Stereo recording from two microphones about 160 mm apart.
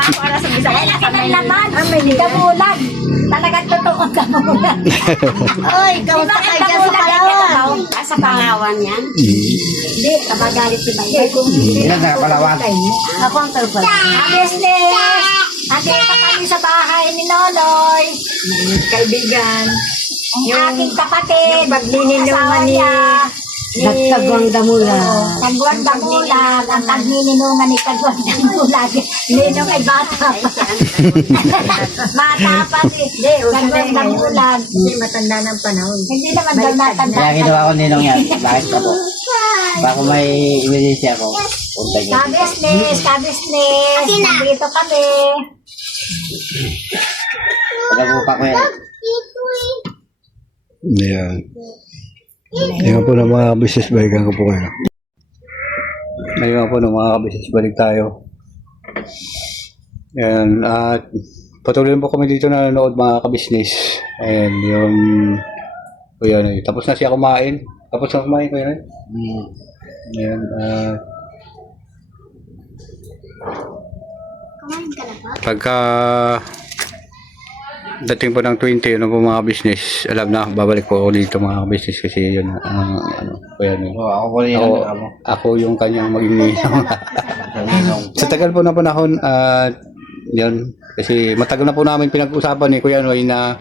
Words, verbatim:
Para sa Bisaya, laki ng laman. Kamulan. Talagang totoo kamulan. Oy, kamusta kayo dyan sa Palawan? Ah, sa Palawan yan? Hindi, kapagalit si Bayo. Yan na, Palawan. Ako ang turpal. Business! Nandito kami sa bahay ni Loloy. Kaibigan. Yung aking kapatid. Yung pagninilungan ni... Tagwang Damulag. Tagwang Damulag. Ang pagninilungan ni Tagwang Damulag. Ninong ay bata pa. Bata pa ni Tagwang Damulag. Hindi matanda ng panahon. Hindi naman daw natanda. Kaya ginawa ko ninong yan. Bakit ka po? Baka may emergency ako. Ka-business, ka-business. Nandito kami. Pag-agupa ko yan. Ayan. Ayan po ng mga business balikan ko po kayo. Ayan po ng mga business balik tayo. Ayan. At patuloy po kami dito na nanonood mga ka-business. Ayan. Yung o yan. Tapos na siya kumain. Tapos na kumain ko yan. Hmm. Ayan. At kumain ka na ba? Pagka dating po ng twenty, ano po mga business, alam na, babalik po ako dito mga business kasi yun, uh, ano, po yan. Oh, ako, ako, ako, ako yung kanyang maging ninong. Sa tagal po na panahon, at uh, yan, kasi matagal na po namin pinag-usapan ni Kuya Noy na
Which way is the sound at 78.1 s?
Centre (ahead or behind).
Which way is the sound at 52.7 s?
Centre (ahead or behind).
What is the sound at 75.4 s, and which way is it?
Speech, 5° left (ahead or behind).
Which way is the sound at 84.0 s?
5° right (ahead or behind).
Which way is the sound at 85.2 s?
30° left (ahead or behind).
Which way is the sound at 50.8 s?
5° left (ahead or behind).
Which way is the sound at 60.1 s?
20° left (ahead or behind).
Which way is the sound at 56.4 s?
20° left (ahead or behind).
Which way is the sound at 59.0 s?
25° left (ahead or behind).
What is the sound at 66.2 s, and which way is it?
Speech, 25° left (ahead or behind).